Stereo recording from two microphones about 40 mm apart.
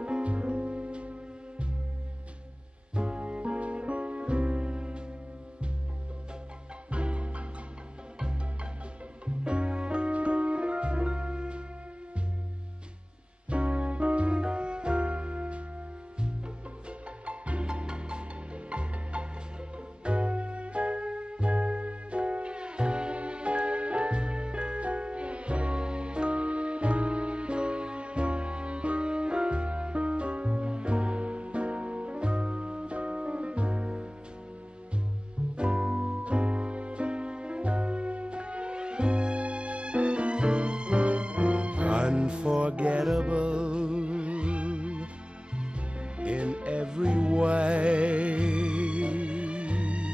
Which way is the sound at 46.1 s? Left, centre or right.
Right.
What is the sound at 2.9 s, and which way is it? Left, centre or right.
Music, right.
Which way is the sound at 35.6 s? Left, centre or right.
Right.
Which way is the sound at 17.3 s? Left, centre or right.
Right.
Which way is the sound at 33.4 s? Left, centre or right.
Right.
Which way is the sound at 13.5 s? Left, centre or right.
Right.